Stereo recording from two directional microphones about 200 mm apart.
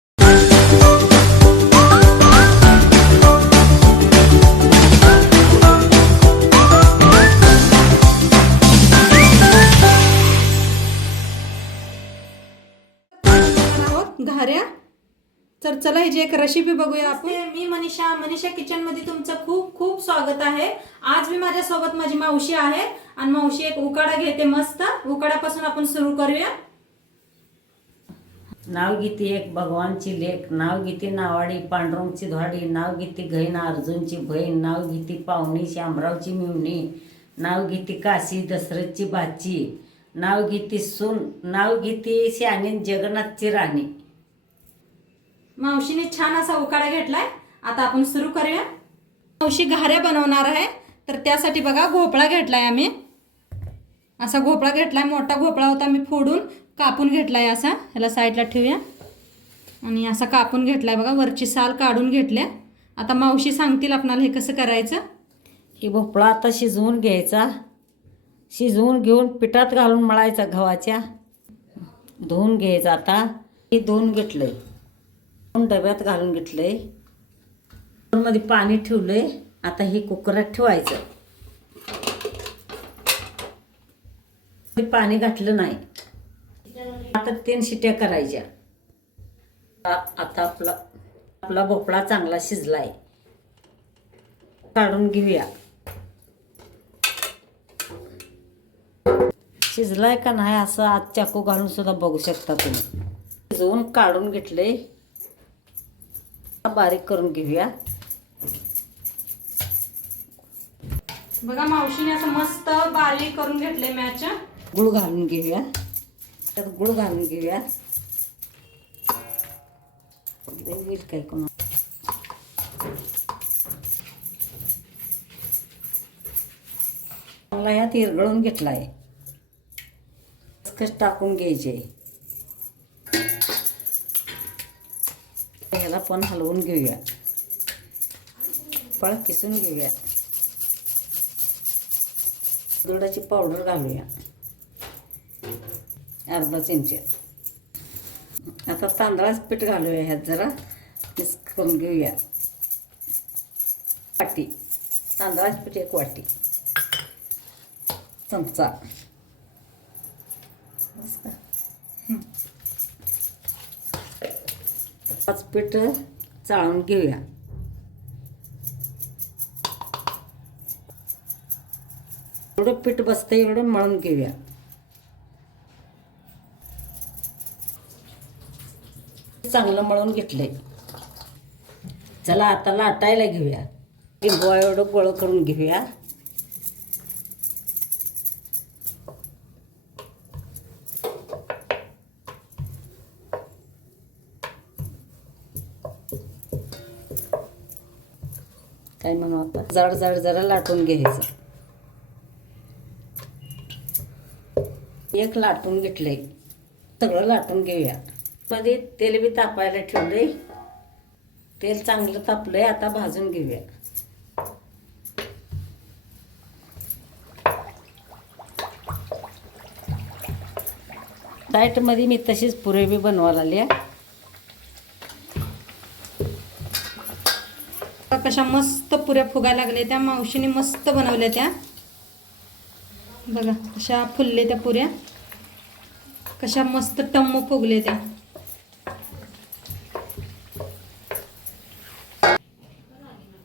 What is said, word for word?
घाऱ्या. तर चला ह्याची एक रेसिपी बघूया आपण. मी मनीषा मनीषा किचन मध्ये तुमचं खूप खूप स्वागत आहे. आज मी माझ्या सोबत माझी मावशी आहे आणि मावशी एक उकाडा घेते मस्त. उकाड्यापासून आपण सुरू करूया. नाव गीती एक भगवानची लेख, नाव गीती नावाडी पांडुरंगची धाडी, नाव गीती गहीन अर्जुनची बहीण, नाव गीती पाहुणी शामरावची मिवणी, नाव गीती काशी दशरथची बाची, नाव गीती सून, नाव गीती शानी जगन्नाथची राणी. मावशीने छान असा उकाडा घेतलाय. आता आपण सुरू करूया. मावशी घाऱ्या बनवणार आहे. तर त्यासाठी बघा भोपळा घेतलाय आम्ही. असा भोपळा घेतलाय, मोठा भोपळा होता, मी फोडून कापून घेतलाय असा. ह्याला साईडला ठेवूया. आणि असा कापून घेतलाय बघा, वरची साल काढून घेतल्या. आता मावशी सांगतील आपणाला हे कसं करायचं. हे भोपळा आता शिजवून घ्यायचा. शिजवून घेऊन पिठात घालून मळायचा गव्हाच्या. धुवून घ्यायचं. आता हे धुवून घेतलंय, दोन डब्यात घालून घेतलंय. मध्ये पाणी ठेवलंय. आता हे कुकरात ठेवायचं. पाणी घातलं नाही. आता तीन शिट्या करायच्या. आता आपला आपला भोपळा चांगला शिजलाय. काढून घेऊया. शिजलाय का नाही असं आज चाकू घालून सुद्धा बघू शकता तुम्ही. शिजवून काढून घेतले. बारीक करून घेऊया. बघा मावशीने असं मस्त बारीक करून घेतले. मॅच गुळ घालून घेऊया. त्यात गुळ घालून घेऊया. काय कोण मला यात इरगळून घेतलाय. खसखस टाकून घ्यायचे. ह्याला पण हलवून घेऊया. फळ किसून घेऊया. दुधाची पावडर घालूया अर्धा चमचा. आता तांदळाचं पीठ घालूया. ह्यात जरा मिक्स करून घेऊया. वाटी तांदळाचं पीठ एक वाटी, चमचा. पाच पीठ चाळून घेऊया. एवढं पीठ बसतं एवढं मळून घेऊया. चांगलं मळून घेतलंय. चला आता लाटायला घेऊया. लिंबू एवढं गोळ करून घेऊया. काय म्हणू आता जाड जाड जरा लाटून घ्यायचं. एक लाटून घेतलंय. सगळं लाटून घेऊया. मध्ये तेल बी तापायला ठेवलंय. तेल चांगलं तापलंय. आता भाजून घेऊया. डाएट मध्ये मी तशीच पुरे बी बनवायला लागल्या. कशा मस्त पुऱ्या फुगायला लागल्या. त्या मावशीने मस्त बनवल्या त्या. बघा कशा फुलले त्या पुऱ्या. कशा मस्त टम्म फुगले त्या.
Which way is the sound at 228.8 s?
35° right (ahead or behind).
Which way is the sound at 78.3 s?
50° right (ahead or behind).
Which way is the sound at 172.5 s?
55° right (ahead or behind).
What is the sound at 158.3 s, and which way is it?
Speech, 55° right (ahead or behind).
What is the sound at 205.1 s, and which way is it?
Speech, 50° right (ahead or behind).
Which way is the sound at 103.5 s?
45° left (ahead or behind).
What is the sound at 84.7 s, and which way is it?
A woman's voice, 45° right (ahead or behind).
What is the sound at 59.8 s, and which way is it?
Speech, 40° right (ahead or behind).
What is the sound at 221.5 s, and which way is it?
A woman's voice, 45° left (ahead or behind).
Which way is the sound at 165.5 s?
50° right (ahead or behind).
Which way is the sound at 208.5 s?
40° left (ahead or behind).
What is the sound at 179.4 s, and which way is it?
Speech, 50° right (ahead or behind).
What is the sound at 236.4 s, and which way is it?
Speech, 35° right (ahead or behind).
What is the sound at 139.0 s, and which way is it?
Speech, 60° right (ahead or behind).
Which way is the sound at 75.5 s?
40° left (ahead or behind).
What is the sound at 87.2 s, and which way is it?
A woman's voice, 45° right (ahead or behind).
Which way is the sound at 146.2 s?
55° right (ahead or behind).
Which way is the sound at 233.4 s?
35° right (ahead or behind).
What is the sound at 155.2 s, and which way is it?
Speech, 55° right (ahead or behind).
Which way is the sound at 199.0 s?
55° right (ahead or behind).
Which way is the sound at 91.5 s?
55° left (ahead or behind).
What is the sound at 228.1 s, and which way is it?
Music, 35° right (ahead or behind).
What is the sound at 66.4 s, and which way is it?
A woman's voice, 50° left (ahead or behind).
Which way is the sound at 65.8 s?
50° left (ahead or behind).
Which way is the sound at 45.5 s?
10° right (ahead or behind).